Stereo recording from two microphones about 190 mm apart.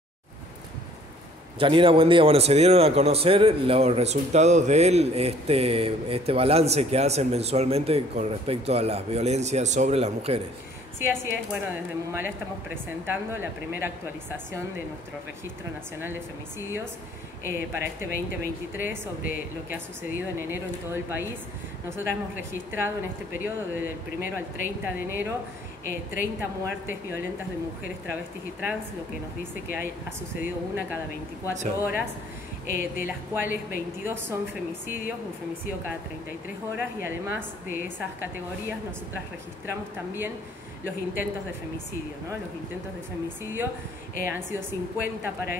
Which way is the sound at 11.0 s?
10° right (ahead or behind).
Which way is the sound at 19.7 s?
10° right (ahead or behind).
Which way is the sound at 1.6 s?
25° right (ahead or behind).